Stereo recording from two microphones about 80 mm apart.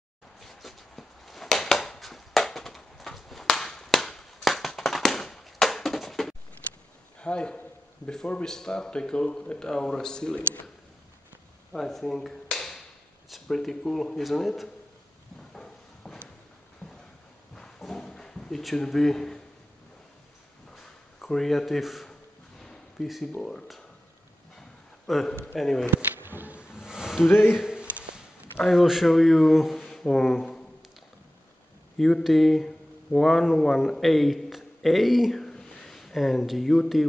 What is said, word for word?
Hi, before we start, take a look at our ceiling. I think it's pretty cool, isn't it? It should be creative P C board. Uh, anyway, today I will show you um, U T one one eight A and U T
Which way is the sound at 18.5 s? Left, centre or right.
Centre.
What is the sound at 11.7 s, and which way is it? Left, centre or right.
Speech, centre.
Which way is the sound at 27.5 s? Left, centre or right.
Centre.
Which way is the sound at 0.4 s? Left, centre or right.
Centre.